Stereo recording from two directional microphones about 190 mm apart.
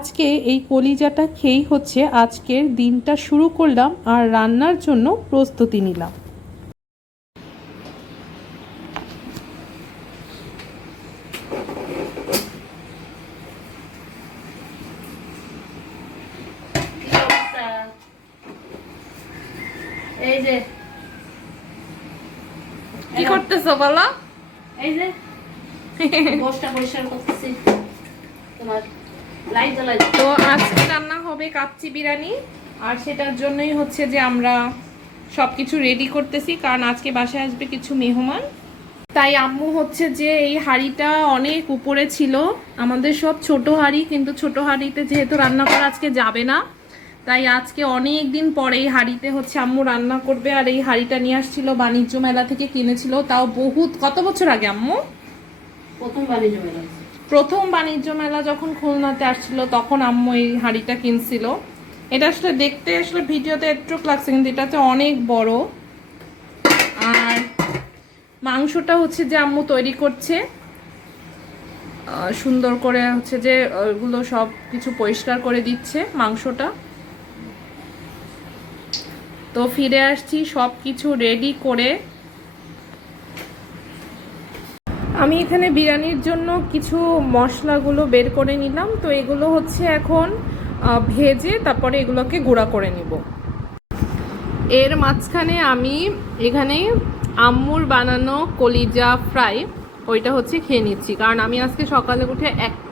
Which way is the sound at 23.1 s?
10° right (ahead or behind).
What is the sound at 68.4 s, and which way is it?
A woman's voice, centre (ahead or behind).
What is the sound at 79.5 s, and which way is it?
Speech, centre (ahead or behind).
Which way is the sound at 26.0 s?
10° right (ahead or behind).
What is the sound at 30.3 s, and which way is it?
A woman's voice, centre (ahead or behind).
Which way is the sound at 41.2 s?
Centre (ahead or behind).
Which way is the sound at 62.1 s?
5° left (ahead or behind).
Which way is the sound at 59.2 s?
10° right (ahead or behind).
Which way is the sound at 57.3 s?
Centre (ahead or behind).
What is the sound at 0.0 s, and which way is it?
A woman's voice, 5° left (ahead or behind).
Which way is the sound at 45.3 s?
15° left (ahead or behind).